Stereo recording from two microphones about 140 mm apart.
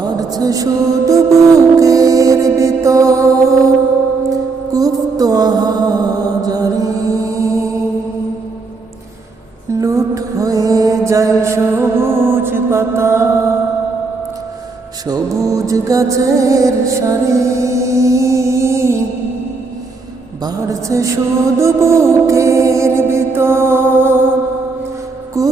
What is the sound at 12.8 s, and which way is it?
Mantra, 20° right (ahead or behind).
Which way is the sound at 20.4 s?
25° right (ahead or behind).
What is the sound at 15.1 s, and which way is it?
Music, 25° right (ahead or behind).